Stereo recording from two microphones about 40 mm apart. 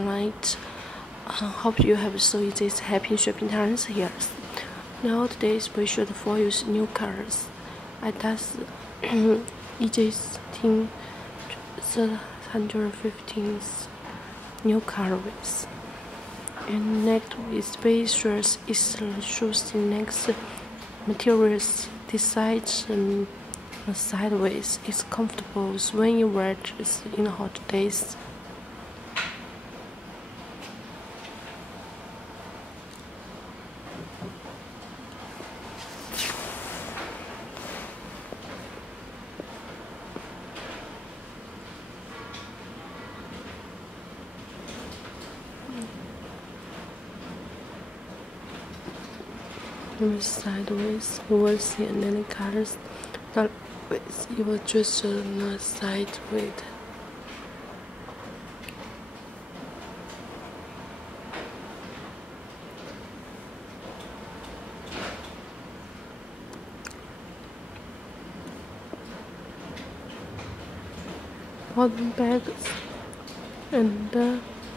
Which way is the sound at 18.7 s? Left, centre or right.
Centre.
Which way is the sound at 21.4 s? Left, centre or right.
Centre.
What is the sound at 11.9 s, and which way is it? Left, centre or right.
Speech, centre.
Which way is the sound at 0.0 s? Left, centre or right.
Centre.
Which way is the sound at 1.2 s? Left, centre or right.
Centre.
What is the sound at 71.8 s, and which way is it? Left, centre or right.
Speech, centre.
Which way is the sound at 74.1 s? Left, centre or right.
Centre.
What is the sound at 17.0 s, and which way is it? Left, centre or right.
Speech, centre.